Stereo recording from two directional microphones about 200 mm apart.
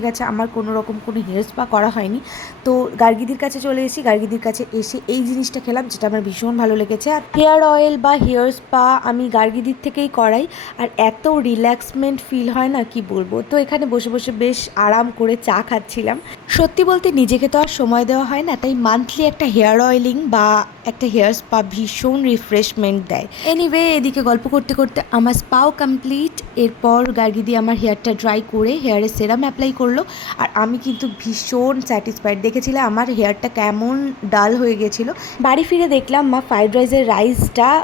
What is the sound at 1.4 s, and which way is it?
A woman's voice, 25° left (ahead or behind).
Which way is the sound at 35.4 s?
30° left (ahead or behind).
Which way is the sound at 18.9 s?
30° left (ahead or behind).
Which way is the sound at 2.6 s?
15° left (ahead or behind).